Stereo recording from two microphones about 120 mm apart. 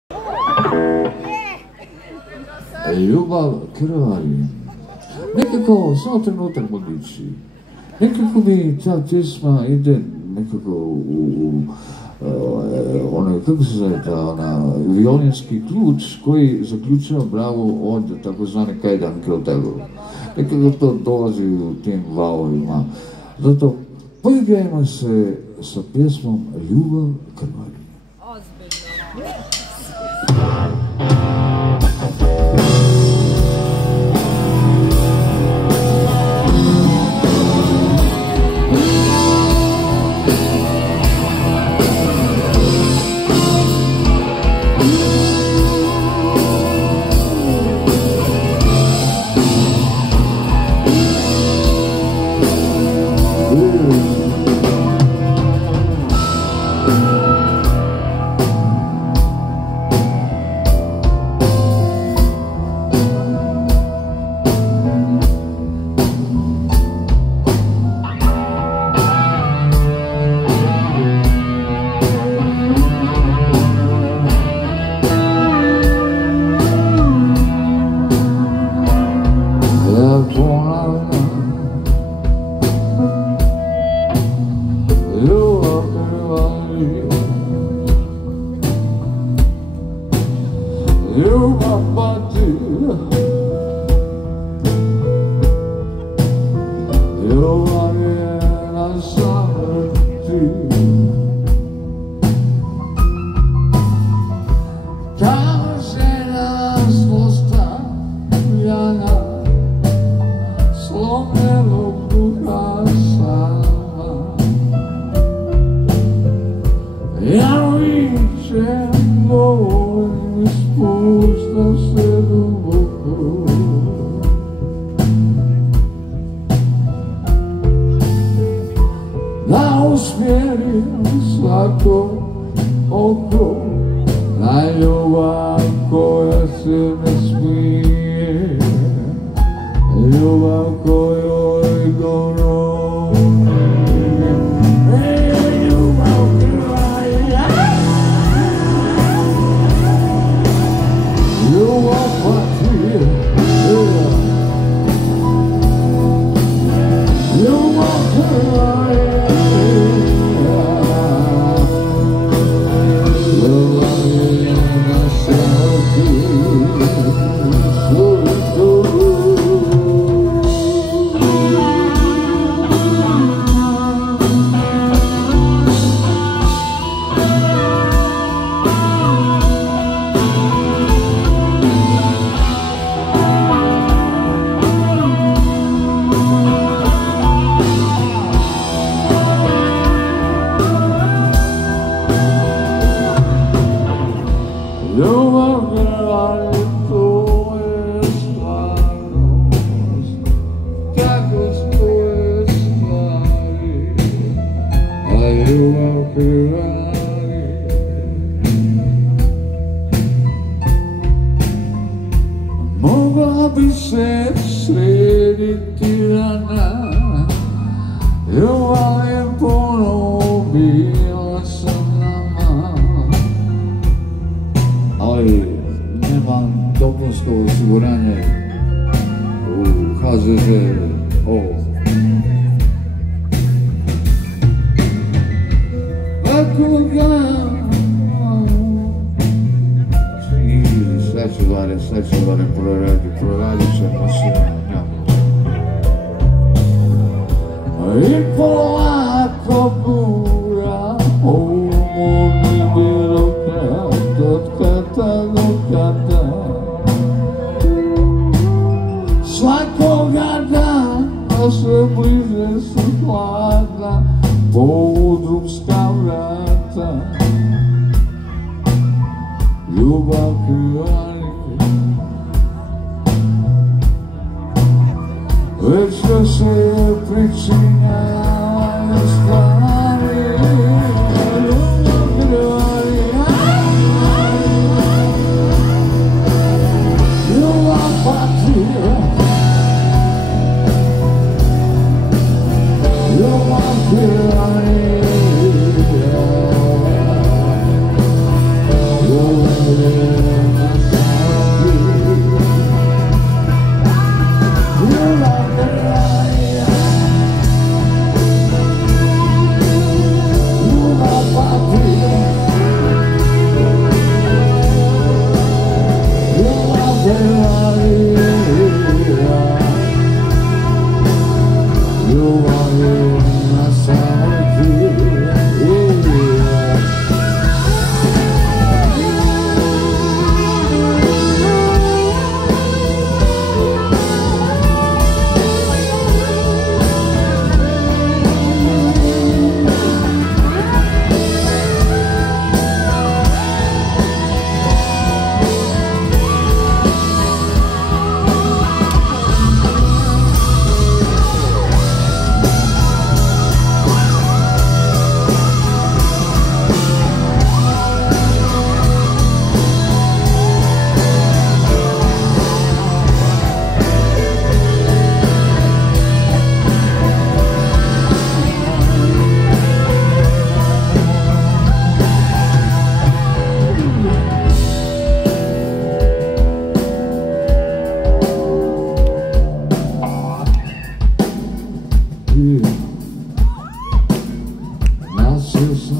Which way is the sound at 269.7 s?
40° left (ahead or behind).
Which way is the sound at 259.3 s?
40° left (ahead or behind).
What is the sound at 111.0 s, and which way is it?
Music, 40° left (ahead or behind).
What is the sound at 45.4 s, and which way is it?
Music, 40° left (ahead or behind).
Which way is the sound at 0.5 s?
30° left (ahead or behind).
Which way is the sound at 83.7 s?
45° left (ahead or behind).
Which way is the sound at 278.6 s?
35° left (ahead or behind).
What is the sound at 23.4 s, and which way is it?
A man's voice, 35° left (ahead or behind).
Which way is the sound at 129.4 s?
40° left (ahead or behind).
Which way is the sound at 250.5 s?
40° left (ahead or behind).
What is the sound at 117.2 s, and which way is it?
Music, 45° left (ahead or behind).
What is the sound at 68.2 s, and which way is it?
Music, 40° left (ahead or behind).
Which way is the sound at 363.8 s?
30° left (ahead or behind).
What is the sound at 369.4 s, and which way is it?
Music, 35° left (ahead or behind).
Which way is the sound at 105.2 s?
35° left (ahead or behind).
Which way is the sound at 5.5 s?
35° left (ahead or behind).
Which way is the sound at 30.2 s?
35° left (ahead or behind).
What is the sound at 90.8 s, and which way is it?
Music, 40° left (ahead or behind).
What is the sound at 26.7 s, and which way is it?
A man's voice, 35° left (ahead or behind).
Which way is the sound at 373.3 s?
40° left (ahead or behind).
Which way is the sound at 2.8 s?
35° left (ahead or behind).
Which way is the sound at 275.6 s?
35° left (ahead or behind).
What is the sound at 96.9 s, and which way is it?
Music, 35° left (ahead or behind).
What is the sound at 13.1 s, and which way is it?
Speech, 35° left (ahead or behind).